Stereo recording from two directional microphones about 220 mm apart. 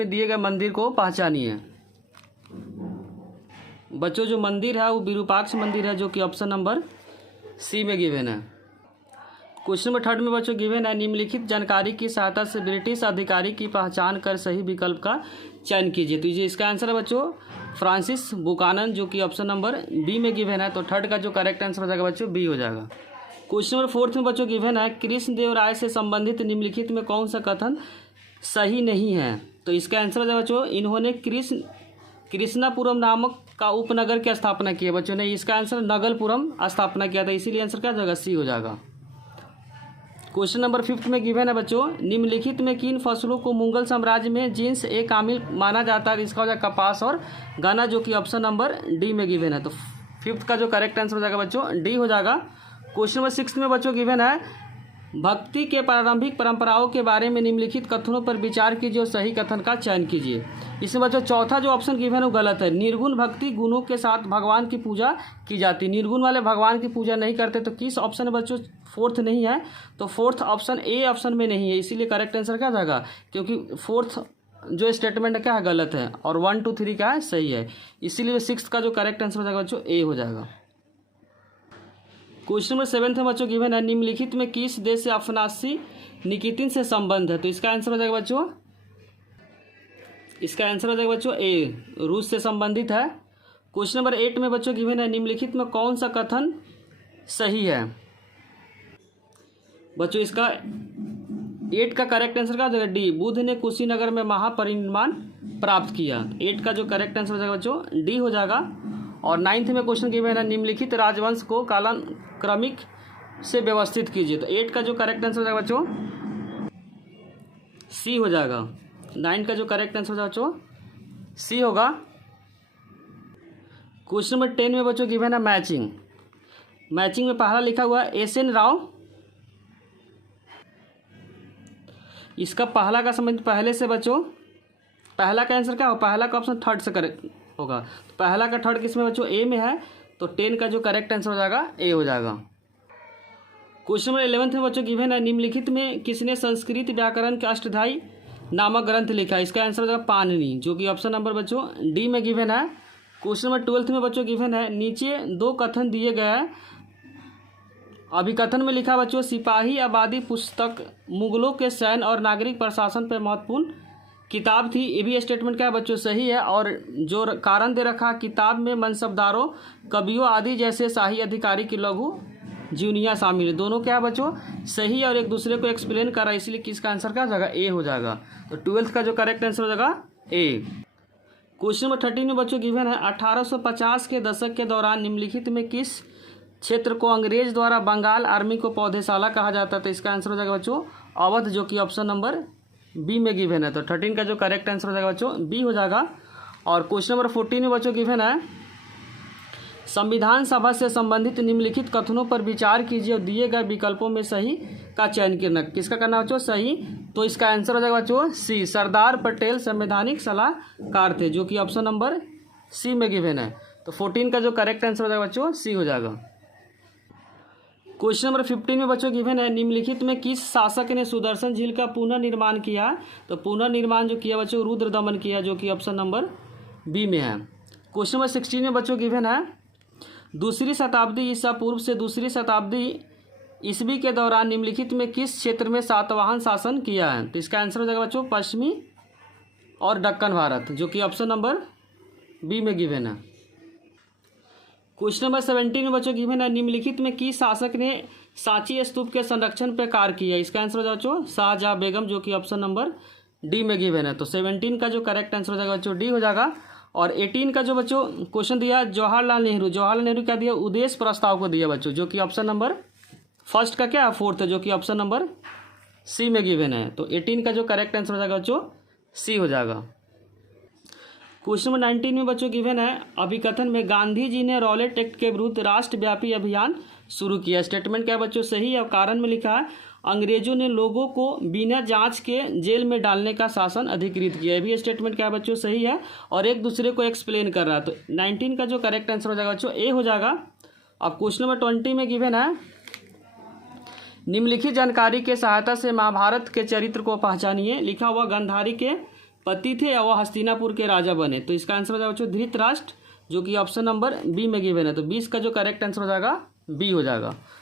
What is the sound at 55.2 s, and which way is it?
Speech, 25° right (ahead or behind).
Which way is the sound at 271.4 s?
25° right (ahead or behind).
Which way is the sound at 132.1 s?
25° right (ahead or behind).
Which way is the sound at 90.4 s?
25° right (ahead or behind).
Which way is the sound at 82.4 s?
25° right (ahead or behind).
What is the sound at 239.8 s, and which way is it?
Speech, 20° right (ahead or behind).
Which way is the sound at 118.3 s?
25° right (ahead or behind).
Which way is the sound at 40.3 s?
25° right (ahead or behind).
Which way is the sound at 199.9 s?
25° right (ahead or behind).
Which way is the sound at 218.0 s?
20° right (ahead or behind).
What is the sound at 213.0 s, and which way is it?
Speech, 20° right (ahead or behind).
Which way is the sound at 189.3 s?
25° right (ahead or behind).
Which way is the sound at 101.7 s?
20° right (ahead or behind).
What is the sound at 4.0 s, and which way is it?
Speech, 25° right (ahead or behind).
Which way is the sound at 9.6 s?
20° right (ahead or behind).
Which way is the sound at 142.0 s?
15° right (ahead or behind).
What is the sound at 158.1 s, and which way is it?
Speech, 20° right (ahead or behind).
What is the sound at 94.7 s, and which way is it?
Speech, 25° right (ahead or behind).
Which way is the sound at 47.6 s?
20° right (ahead or behind).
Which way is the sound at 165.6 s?
25° right (ahead or behind).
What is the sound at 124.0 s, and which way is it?
Speech, 25° right (ahead or behind).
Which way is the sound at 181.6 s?
25° right (ahead or behind).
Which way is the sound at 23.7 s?
25° right (ahead or behind).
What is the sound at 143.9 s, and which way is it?
Speech, 25° right (ahead or behind).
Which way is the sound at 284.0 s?
20° right (ahead or behind).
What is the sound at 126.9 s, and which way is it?
Speech, 25° right (ahead or behind).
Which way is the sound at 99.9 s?
25° right (ahead or behind).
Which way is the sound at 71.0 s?
25° right (ahead or behind).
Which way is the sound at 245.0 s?
25° right (ahead or behind).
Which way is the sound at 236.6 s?
25° right (ahead or behind).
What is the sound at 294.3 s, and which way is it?
A woman's voice, 20° right (ahead or behind).